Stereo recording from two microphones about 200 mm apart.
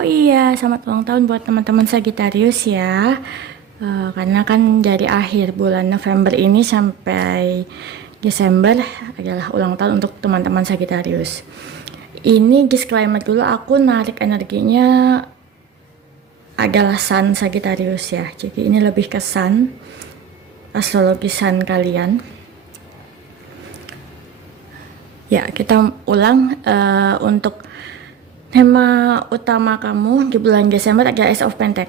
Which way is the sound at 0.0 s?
50° right (ahead or behind).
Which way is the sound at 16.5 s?
60° right (ahead or behind).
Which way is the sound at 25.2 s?
45° right (ahead or behind).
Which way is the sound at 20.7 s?
55° right (ahead or behind).